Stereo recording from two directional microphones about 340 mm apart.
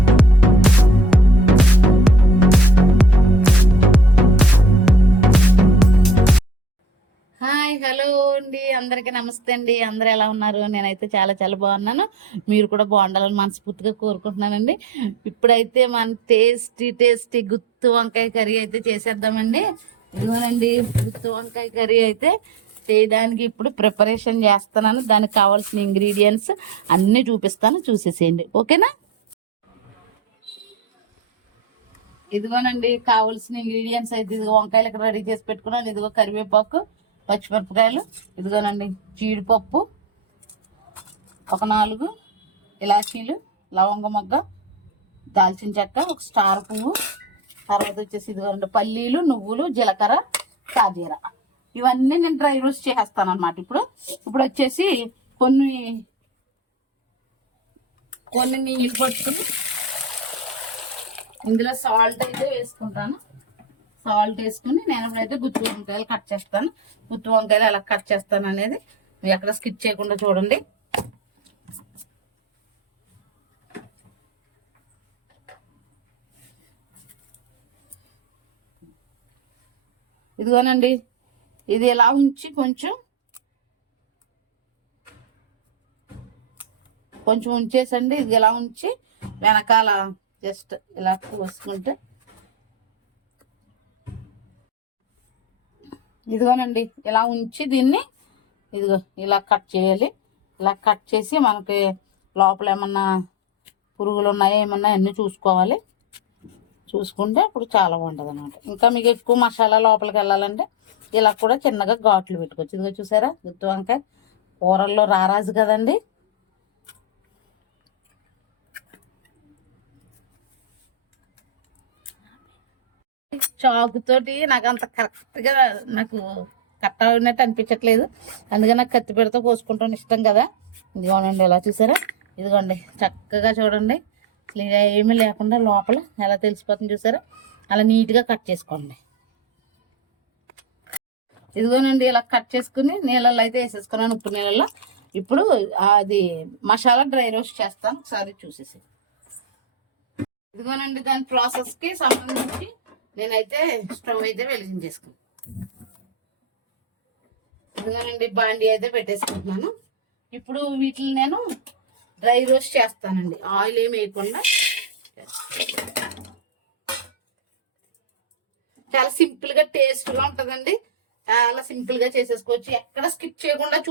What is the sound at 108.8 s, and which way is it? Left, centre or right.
Speech, centre.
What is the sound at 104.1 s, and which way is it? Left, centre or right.
A woman's voice, centre.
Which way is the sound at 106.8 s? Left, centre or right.
Centre.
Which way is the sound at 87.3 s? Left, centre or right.
Right.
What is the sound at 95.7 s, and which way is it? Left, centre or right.
Speech, centre.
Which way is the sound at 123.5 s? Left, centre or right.
Right.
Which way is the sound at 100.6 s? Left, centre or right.
Centre.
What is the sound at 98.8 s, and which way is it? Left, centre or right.
A woman's voice, centre.